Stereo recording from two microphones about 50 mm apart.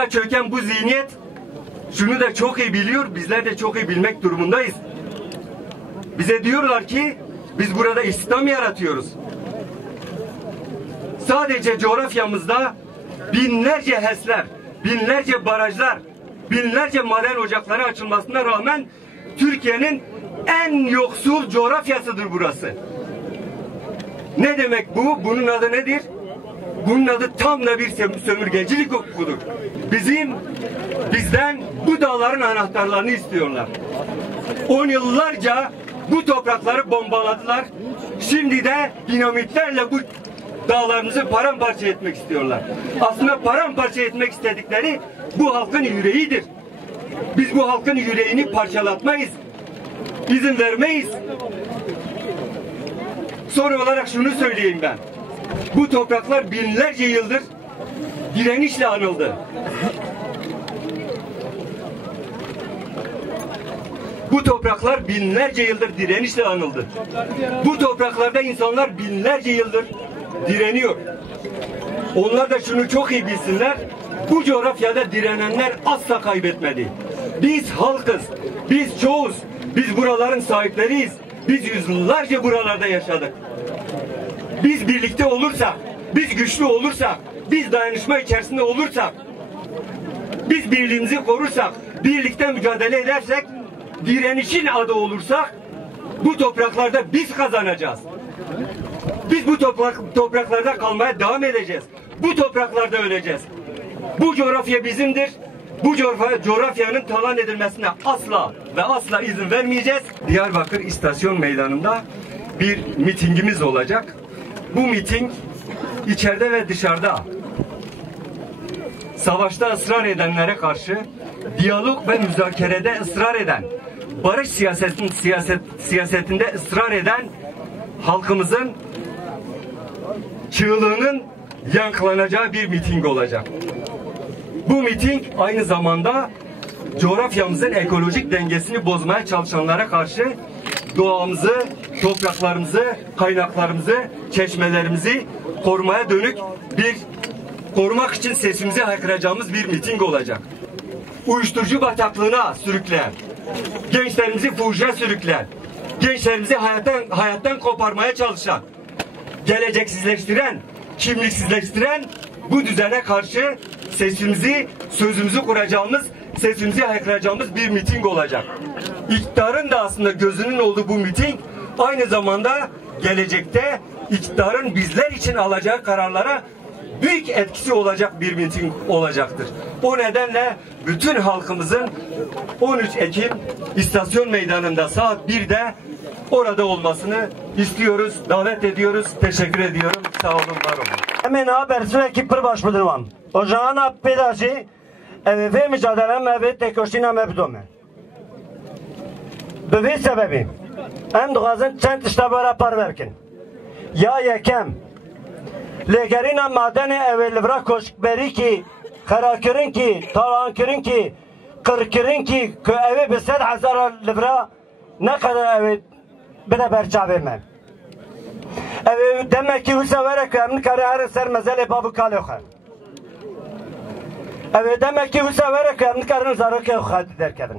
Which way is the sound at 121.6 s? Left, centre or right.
Right.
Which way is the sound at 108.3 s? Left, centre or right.
Centre.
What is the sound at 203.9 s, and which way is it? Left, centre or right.
A man's voice, left.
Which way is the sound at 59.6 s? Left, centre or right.
Left.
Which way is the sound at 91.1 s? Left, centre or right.
Right.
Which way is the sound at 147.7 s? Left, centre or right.
Right.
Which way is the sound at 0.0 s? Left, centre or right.
Right.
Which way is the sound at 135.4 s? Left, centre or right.
Left.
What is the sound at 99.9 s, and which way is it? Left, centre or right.
A man's voice, right.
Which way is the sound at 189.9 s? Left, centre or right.
Right.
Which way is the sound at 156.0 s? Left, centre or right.
Right.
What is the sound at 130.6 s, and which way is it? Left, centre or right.
Speech, right.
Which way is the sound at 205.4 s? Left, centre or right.
Left.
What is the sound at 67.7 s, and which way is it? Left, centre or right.
Speech, right.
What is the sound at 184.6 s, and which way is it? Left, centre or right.
A man's voice, right.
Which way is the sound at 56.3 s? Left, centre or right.
Centre.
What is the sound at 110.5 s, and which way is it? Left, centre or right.
Speech, right.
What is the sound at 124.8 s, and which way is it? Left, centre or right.
Speech, right.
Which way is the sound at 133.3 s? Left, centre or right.
Right.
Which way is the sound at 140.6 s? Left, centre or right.
Right.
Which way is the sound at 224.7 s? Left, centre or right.
Left.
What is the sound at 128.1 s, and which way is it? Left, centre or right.
Speech, left.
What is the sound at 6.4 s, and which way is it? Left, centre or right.
A man's voice, right.